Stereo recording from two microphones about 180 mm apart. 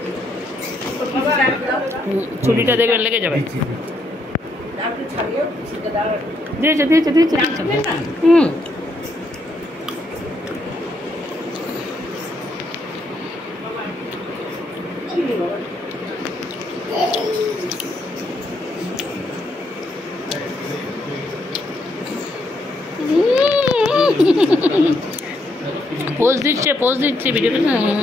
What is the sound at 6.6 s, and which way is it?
A man's voice, 15° right (ahead or behind).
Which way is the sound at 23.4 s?
5° right (ahead or behind).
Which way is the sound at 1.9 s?
15° right (ahead or behind).